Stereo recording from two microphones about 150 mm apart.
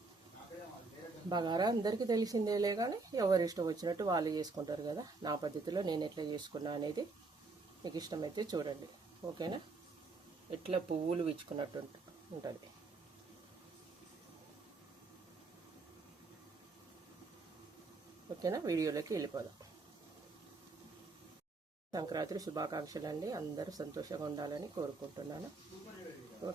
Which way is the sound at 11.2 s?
35° right (ahead or behind).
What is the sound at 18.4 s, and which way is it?
Speech, 25° right (ahead or behind).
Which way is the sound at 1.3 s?
30° right (ahead or behind).